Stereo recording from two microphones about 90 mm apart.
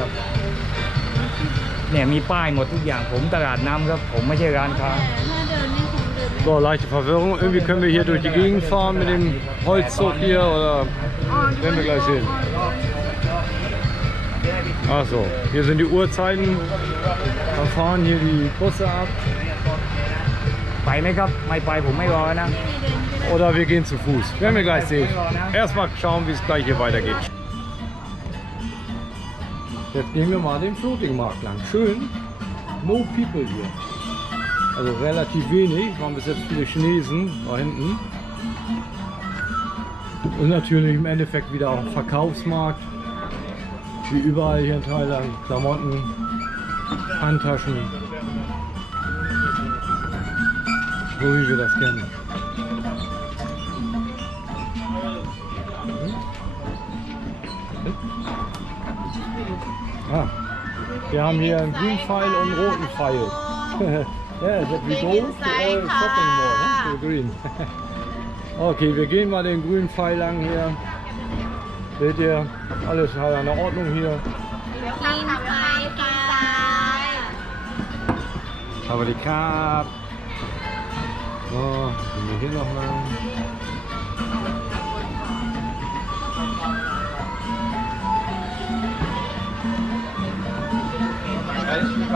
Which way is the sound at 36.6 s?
30° left (ahead or behind).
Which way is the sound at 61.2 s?
15° left (ahead or behind).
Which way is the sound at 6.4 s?
10° left (ahead or behind).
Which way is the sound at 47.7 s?
10° left (ahead or behind).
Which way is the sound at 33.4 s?
10° left (ahead or behind).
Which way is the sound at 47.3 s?
25° left (ahead or behind).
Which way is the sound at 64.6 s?
10° left (ahead or behind).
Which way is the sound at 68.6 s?
25° left (ahead or behind).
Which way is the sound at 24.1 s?
20° left (ahead or behind).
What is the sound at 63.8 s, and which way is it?
Speech, 30° left (ahead or behind).